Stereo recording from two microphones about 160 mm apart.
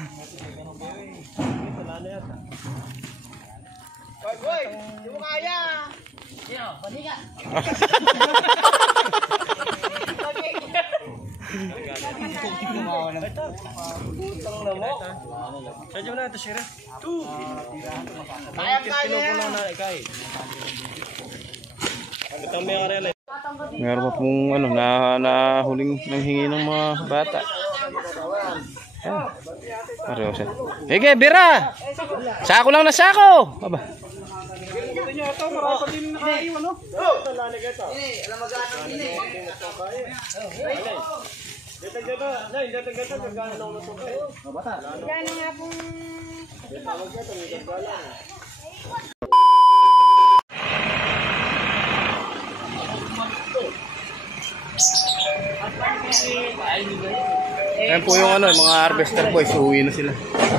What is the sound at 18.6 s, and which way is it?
A man's voice, 25° left (ahead or behind).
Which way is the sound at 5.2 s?
25° left (ahead or behind).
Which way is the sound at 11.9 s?
20° left (ahead or behind).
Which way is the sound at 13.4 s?
40° left (ahead or behind).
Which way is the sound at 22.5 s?
60° left (ahead or behind).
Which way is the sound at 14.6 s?
15° left (ahead or behind).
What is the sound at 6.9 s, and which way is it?
A man's voice, 25° left (ahead or behind).